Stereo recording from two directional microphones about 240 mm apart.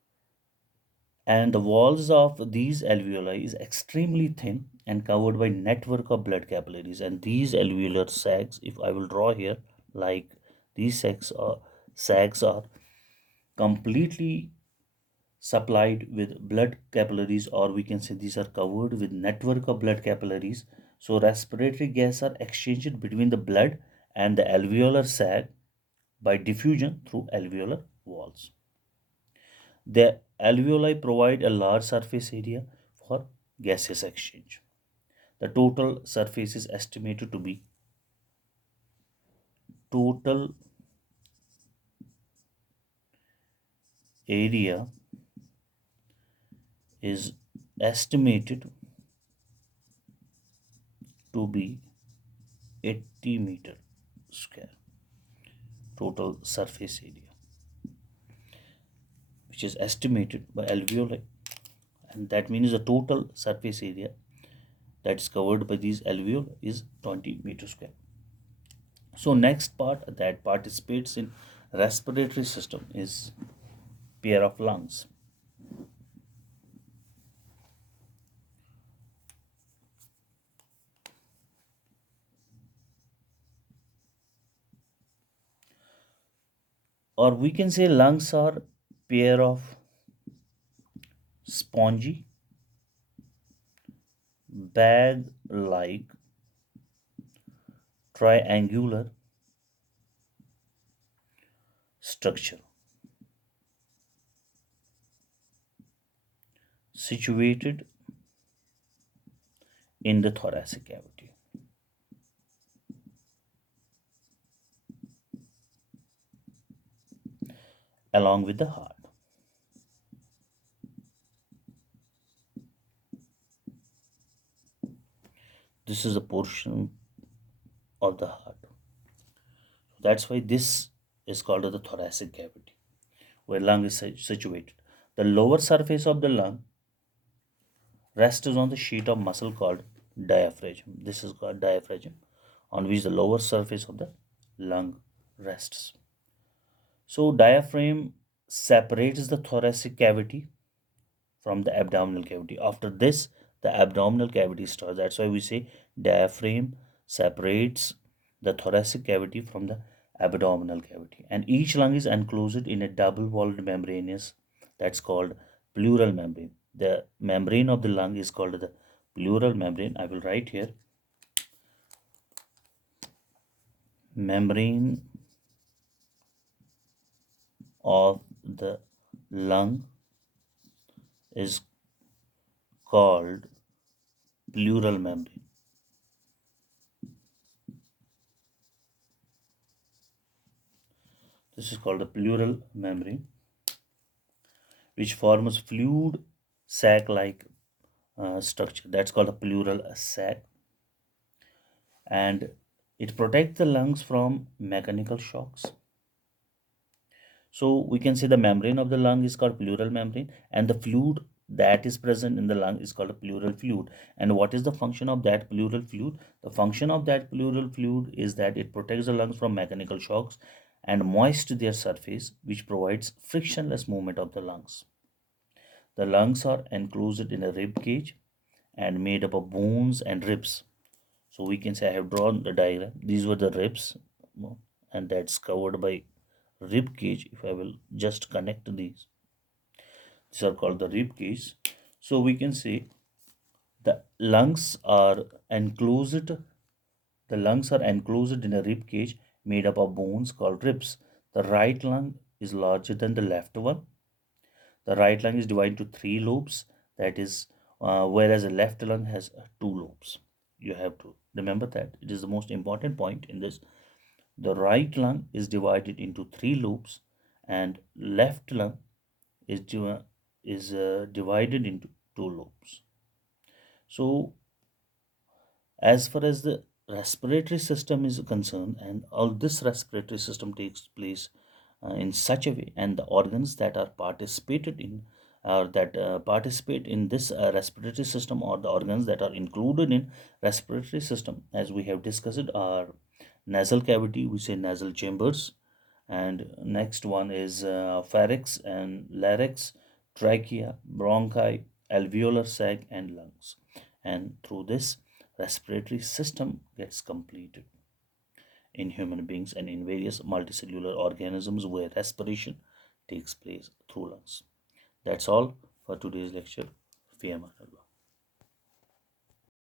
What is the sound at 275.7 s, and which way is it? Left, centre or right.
Speech, right.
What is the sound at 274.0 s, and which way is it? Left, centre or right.
Speech, right.